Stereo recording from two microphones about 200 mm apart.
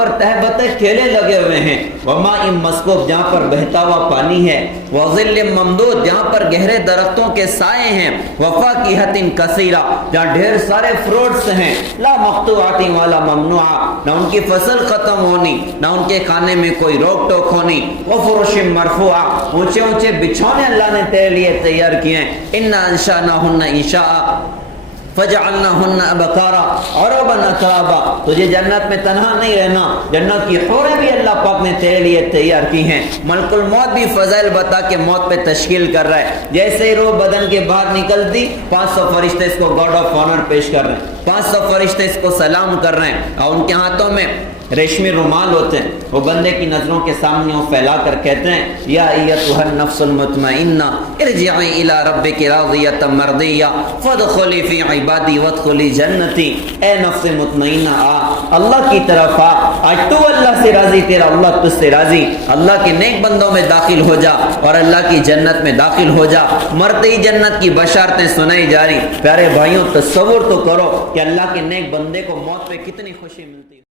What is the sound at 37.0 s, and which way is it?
A man's voice, 35° right (ahead or behind).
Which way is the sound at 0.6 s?
35° right (ahead or behind).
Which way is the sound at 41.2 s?
50° right (ahead or behind).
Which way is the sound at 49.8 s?
50° right (ahead or behind).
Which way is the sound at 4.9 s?
50° right (ahead or behind).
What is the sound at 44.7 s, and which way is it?
A man's voice, 40° right (ahead or behind).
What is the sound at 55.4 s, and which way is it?
A man's voice, 55° right (ahead or behind).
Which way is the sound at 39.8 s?
35° right (ahead or behind).